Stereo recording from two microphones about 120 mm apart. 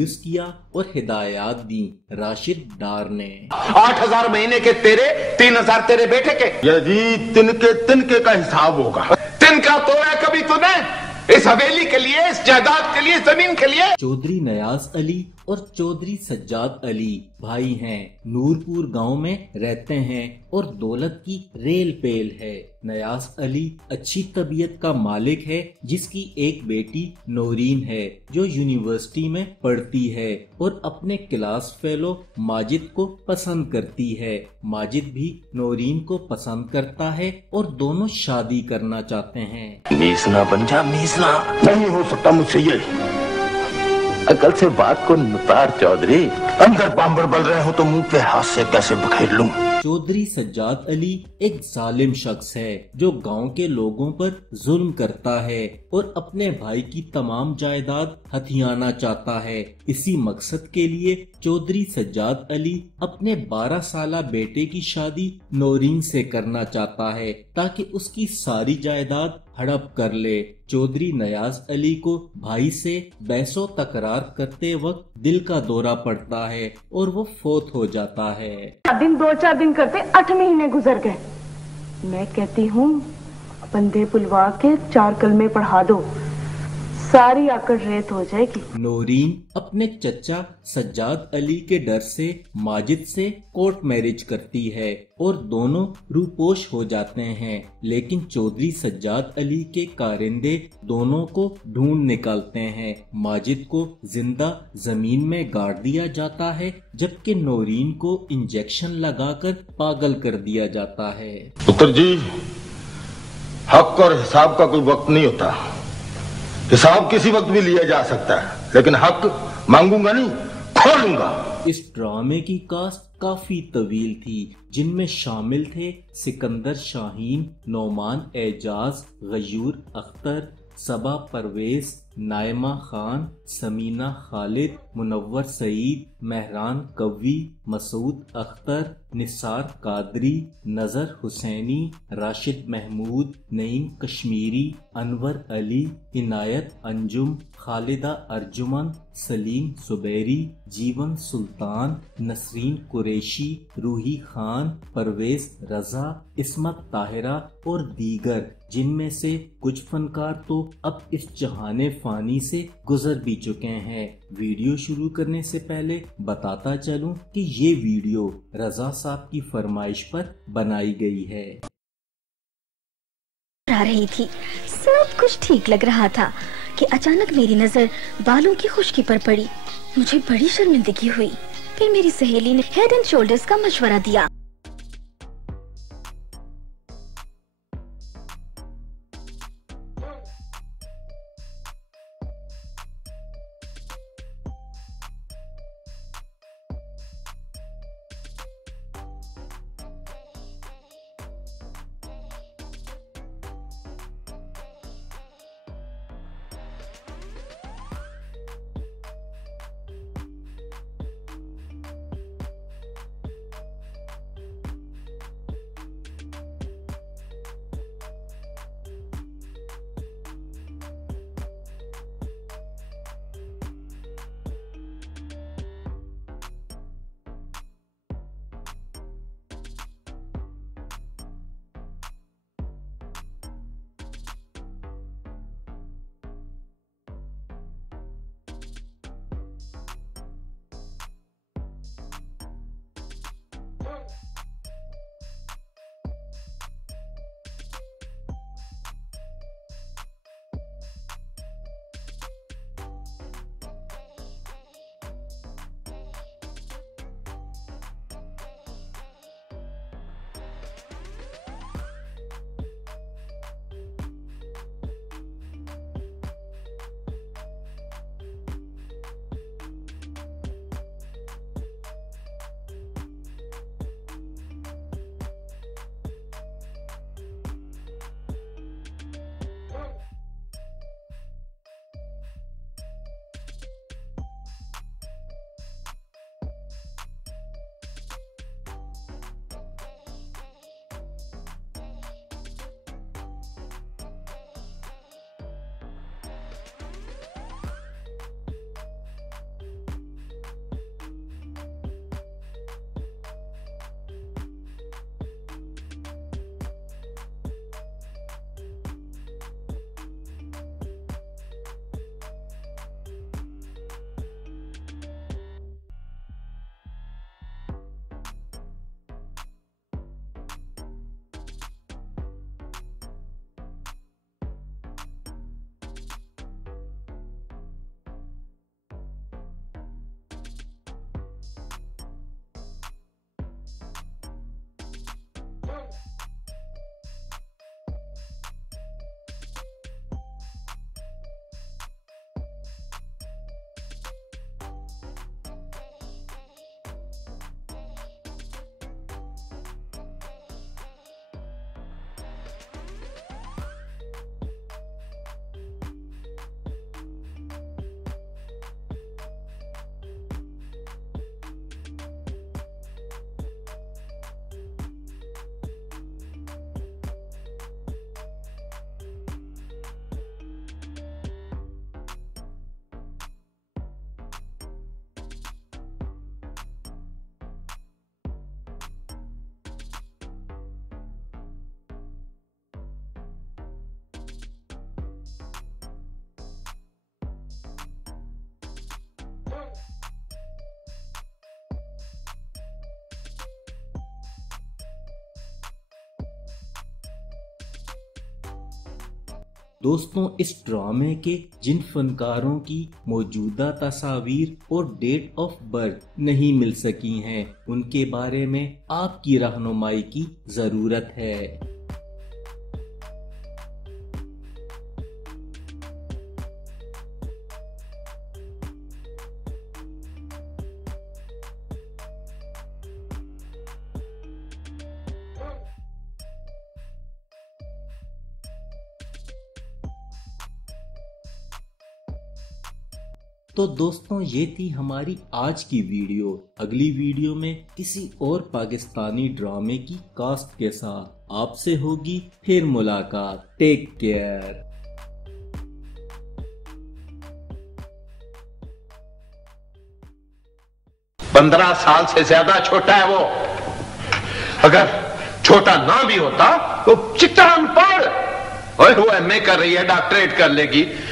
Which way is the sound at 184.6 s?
Centre (ahead or behind).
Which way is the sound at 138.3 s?
40° left (ahead or behind).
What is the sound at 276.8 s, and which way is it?
Music, centre (ahead or behind).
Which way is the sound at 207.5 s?
Centre (ahead or behind).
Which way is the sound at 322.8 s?
Centre (ahead or behind).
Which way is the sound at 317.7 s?
Centre (ahead or behind).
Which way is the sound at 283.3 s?
Centre (ahead or behind).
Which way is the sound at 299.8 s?
Centre (ahead or behind).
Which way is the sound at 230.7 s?
Centre (ahead or behind).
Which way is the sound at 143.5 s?
40° left (ahead or behind).